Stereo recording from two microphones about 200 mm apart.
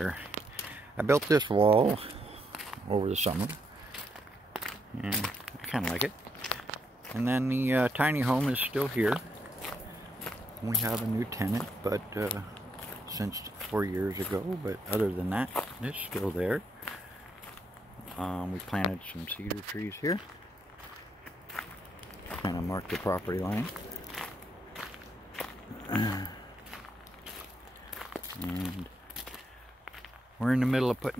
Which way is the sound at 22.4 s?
15° left (ahead or behind).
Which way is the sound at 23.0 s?
15° left (ahead or behind).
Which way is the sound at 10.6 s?
15° right (ahead or behind).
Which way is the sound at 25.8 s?
20° left (ahead or behind).